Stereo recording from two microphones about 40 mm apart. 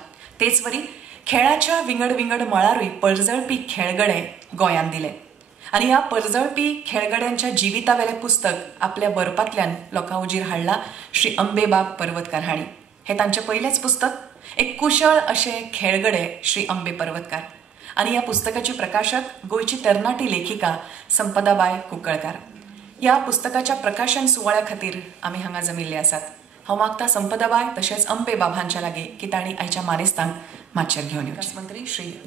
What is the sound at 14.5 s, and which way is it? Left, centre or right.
A woman's voice, right.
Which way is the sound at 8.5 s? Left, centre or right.
Centre.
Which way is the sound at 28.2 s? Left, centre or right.
Right.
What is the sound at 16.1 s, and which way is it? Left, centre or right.
A woman's voice, right.